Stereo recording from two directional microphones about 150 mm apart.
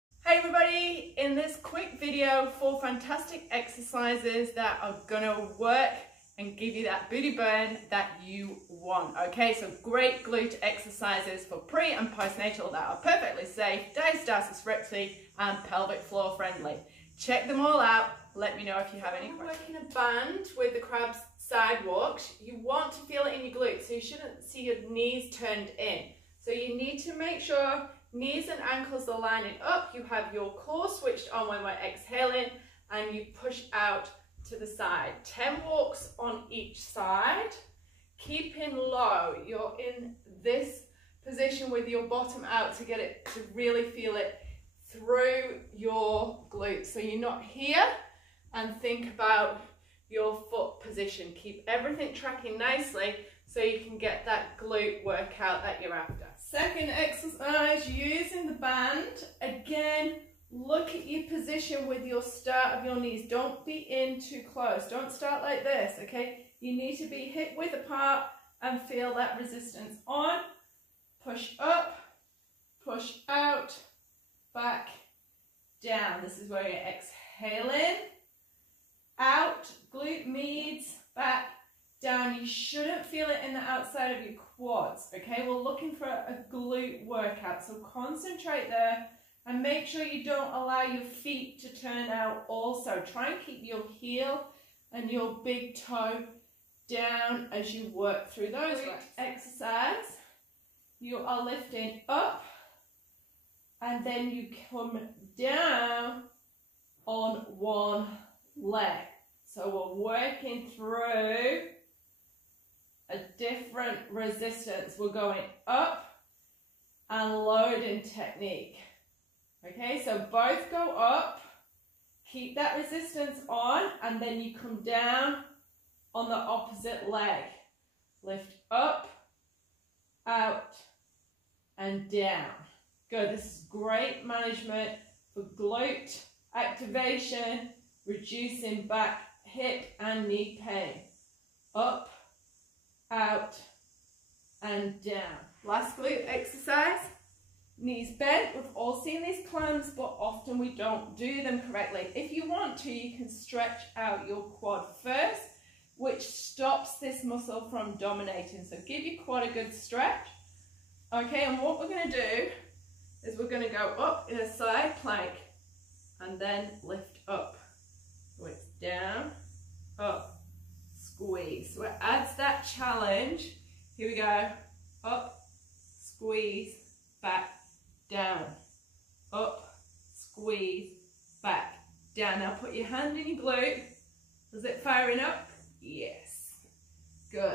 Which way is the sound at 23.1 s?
10° right (ahead or behind).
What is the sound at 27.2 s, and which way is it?
A woman's voice, 10° right (ahead or behind).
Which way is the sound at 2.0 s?
5° right (ahead or behind).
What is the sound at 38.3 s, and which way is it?
Speech, 10° left (ahead or behind).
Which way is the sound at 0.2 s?
5° right (ahead or behind).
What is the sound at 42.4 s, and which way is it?
Speech, 5° right (ahead or behind).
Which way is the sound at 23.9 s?
10° right (ahead or behind).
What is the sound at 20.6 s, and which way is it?
Speech, 10° right (ahead or behind).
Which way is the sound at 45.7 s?
5° right (ahead or behind).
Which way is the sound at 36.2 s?
15° left (ahead or behind).